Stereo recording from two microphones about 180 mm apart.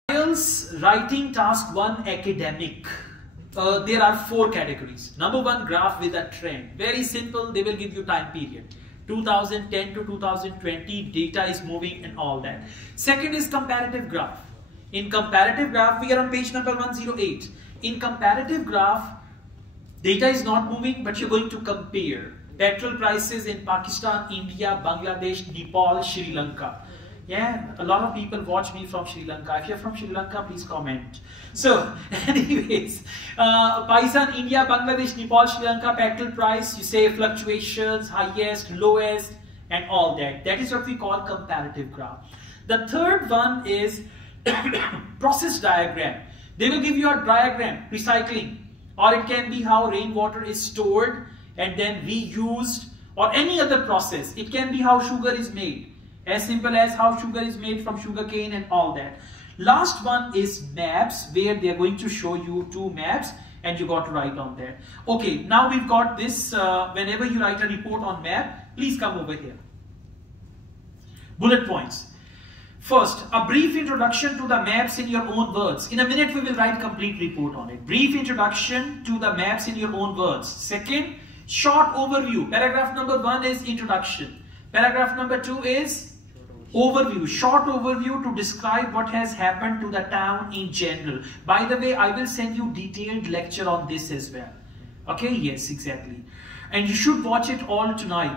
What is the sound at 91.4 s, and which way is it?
A man's voice, 10° right (ahead or behind).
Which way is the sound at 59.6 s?
5° right (ahead or behind).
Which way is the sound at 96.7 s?
10° right (ahead or behind).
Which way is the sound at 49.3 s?
5° right (ahead or behind).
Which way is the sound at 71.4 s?
5° right (ahead or behind).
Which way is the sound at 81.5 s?
10° right (ahead or behind).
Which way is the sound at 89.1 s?
5° right (ahead or behind).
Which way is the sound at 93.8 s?
10° right (ahead or behind).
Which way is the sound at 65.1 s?
10° right (ahead or behind).